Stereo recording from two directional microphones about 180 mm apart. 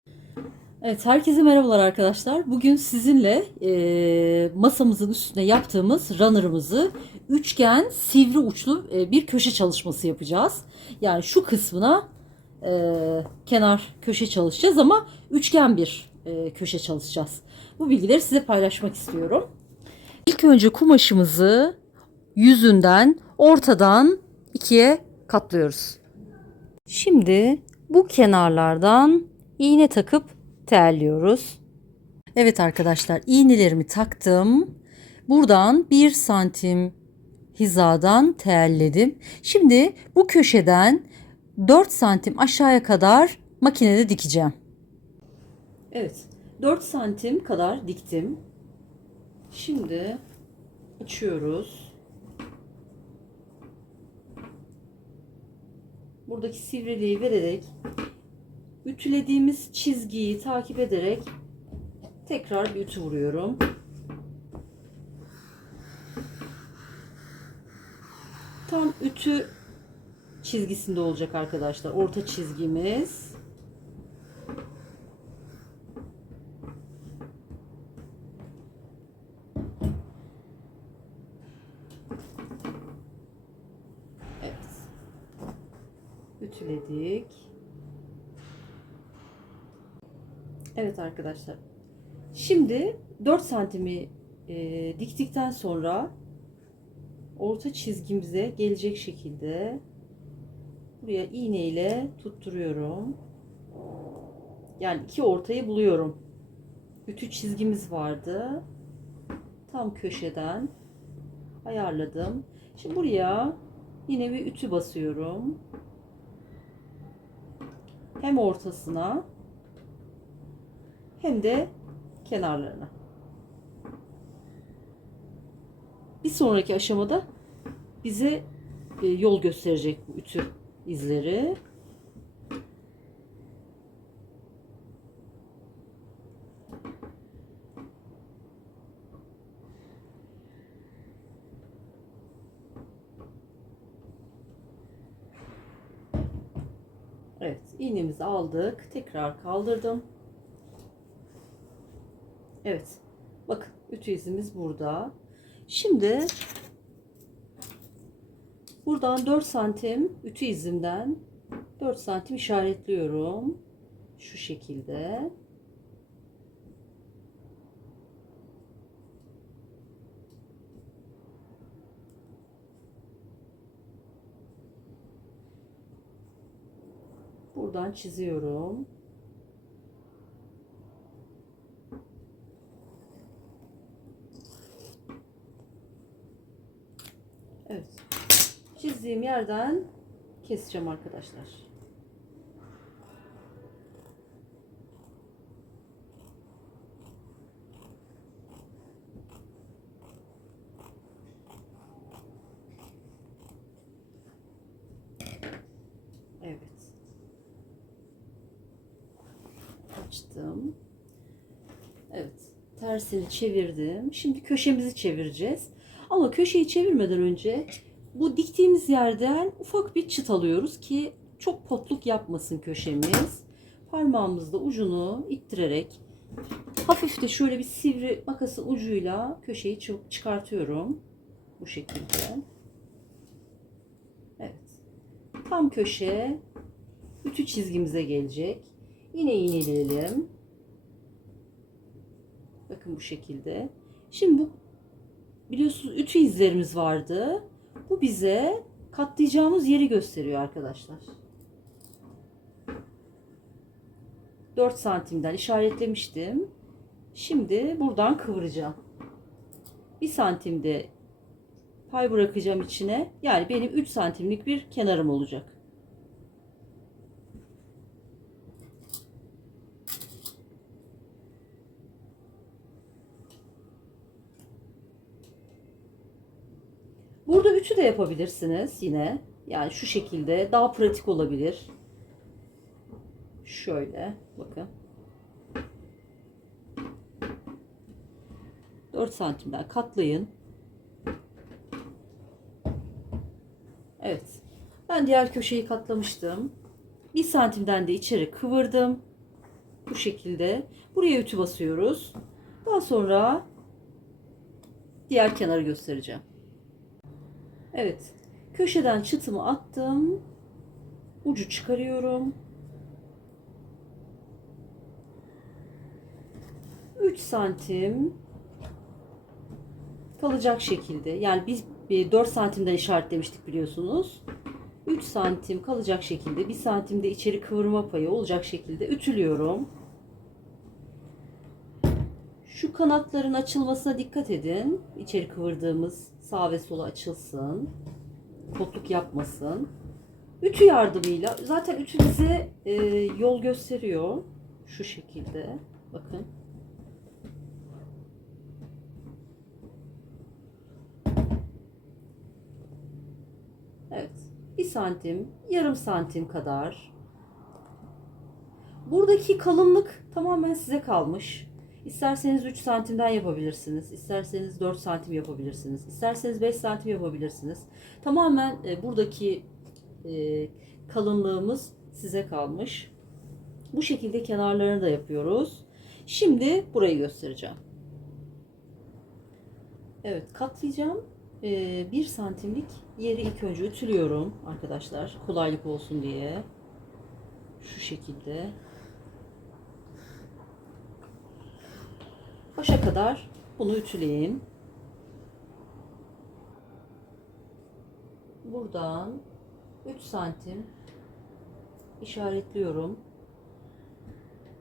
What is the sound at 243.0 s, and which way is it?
A woman's voice, 40° right (ahead or behind).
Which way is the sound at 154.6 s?
40° right (ahead or behind).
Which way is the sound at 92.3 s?
40° right (ahead or behind).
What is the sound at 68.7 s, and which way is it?
Speech, 35° right (ahead or behind).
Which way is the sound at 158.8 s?
40° right (ahead or behind).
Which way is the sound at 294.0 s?
40° right (ahead or behind).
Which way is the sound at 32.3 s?
30° left (ahead or behind).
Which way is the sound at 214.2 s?
40° right (ahead or behind).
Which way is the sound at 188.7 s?
40° right (ahead or behind).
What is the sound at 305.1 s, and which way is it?
A woman's voice, 45° right (ahead or behind).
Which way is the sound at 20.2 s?
30° left (ahead or behind).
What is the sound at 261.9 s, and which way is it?
A woman's voice, 40° right (ahead or behind).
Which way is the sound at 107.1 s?
35° right (ahead or behind).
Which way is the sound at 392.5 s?
40° right (ahead or behind).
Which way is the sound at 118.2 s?
40° right (ahead or behind).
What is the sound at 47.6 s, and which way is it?
Speech, 40° right (ahead or behind).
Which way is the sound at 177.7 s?
45° right (ahead or behind).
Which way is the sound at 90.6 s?
40° right (ahead or behind).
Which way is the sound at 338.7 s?
40° right (ahead or behind).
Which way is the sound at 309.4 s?
45° right (ahead or behind).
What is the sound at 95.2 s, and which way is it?
Speech, 40° right (ahead or behind).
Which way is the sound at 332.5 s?
35° right (ahead or behind).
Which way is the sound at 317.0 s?
40° right (ahead or behind).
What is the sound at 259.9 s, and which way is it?
A woman's voice, 40° right (ahead or behind).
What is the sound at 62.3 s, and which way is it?
Speech, 35° right (ahead or behind).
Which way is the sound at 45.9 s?
40° right (ahead or behind).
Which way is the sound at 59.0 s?
35° right (ahead or behind).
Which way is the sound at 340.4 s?
40° right (ahead or behind).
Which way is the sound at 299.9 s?
40° right (ahead or behind).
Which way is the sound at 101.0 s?
35° right (ahead or behind).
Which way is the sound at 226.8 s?
20° right (ahead or behind).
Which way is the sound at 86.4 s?
40° right (ahead or behind).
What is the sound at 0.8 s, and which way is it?
Speech, 35° right (ahead or behind).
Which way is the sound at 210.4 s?
45° right (ahead or behind).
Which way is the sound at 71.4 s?
35° right (ahead or behind).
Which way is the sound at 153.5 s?
40° right (ahead or behind).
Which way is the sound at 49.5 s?
40° right (ahead or behind).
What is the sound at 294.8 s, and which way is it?
Speech, 35° right (ahead or behind).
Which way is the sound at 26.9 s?
10° left (ahead or behind).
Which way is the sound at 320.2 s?
35° right (ahead or behind).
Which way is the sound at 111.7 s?
35° right (ahead or behind).